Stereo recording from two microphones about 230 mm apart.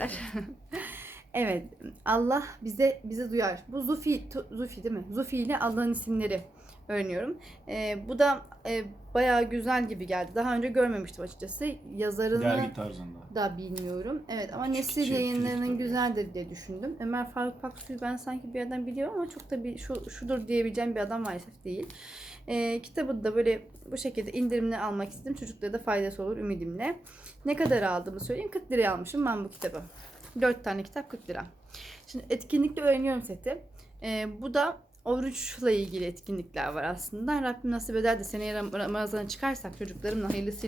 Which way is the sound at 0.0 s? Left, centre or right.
Centre.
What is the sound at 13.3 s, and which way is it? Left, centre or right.
A woman's voice, centre.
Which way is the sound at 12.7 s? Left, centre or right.
Centre.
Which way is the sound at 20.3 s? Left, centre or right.
Centre.